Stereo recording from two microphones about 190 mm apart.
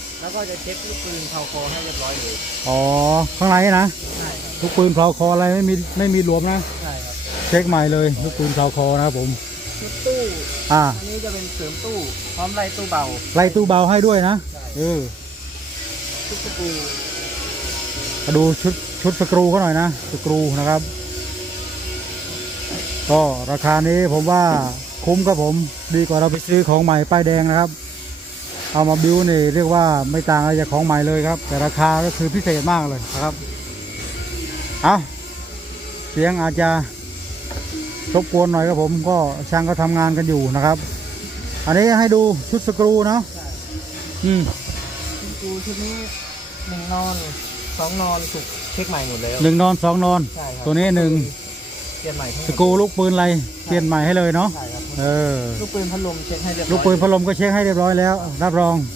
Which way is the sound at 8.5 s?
45° left (ahead or behind).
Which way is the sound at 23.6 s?
10° right (ahead or behind).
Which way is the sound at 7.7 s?
30° left (ahead or behind).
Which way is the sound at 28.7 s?
20° right (ahead or behind).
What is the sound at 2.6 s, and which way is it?
Speech, 20° right (ahead or behind).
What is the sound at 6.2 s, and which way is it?
Speech, 45° left (ahead or behind).